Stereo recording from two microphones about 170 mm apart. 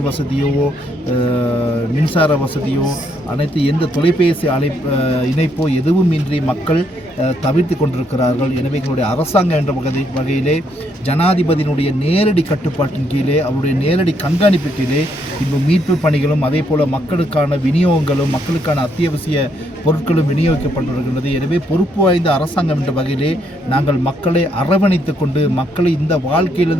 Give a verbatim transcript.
வசதியோ மின்சார வசதியோ அனைத்து எந்த தொலைபேசி அழைப்பு இணைப்போ எதுவும் இன்றி மக்கள் தவிர்த்து கொண்டிருக்கிறார்கள். எனவே எங்களுடைய அரசாங்கம் என்ற வகை வகையிலே ஜனாதிபதியினுடைய நேரடி கட்டுப்பாட்டின் கீழே அவருடைய நேரடி கண்காணிப்பு கீழே இப்போ மீட்பு பணிகளும் அதே போல் மக்களுக்கான விநியோகங்களும் மக்களுக்கான அத்தியாவசிய பொருட்களும் விநியோகிக்கப்பட்டிருக்கின்றது. எனவே பொறுப்பு வாய்ந்த அரசாங்கம் என்ற வகையிலே நாங்கள் மக்களை அரவணைத்து கொண்டு மக்களை இந்த வாழ்க்கையில்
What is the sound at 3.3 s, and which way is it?
Speech, 30° left (ahead or behind).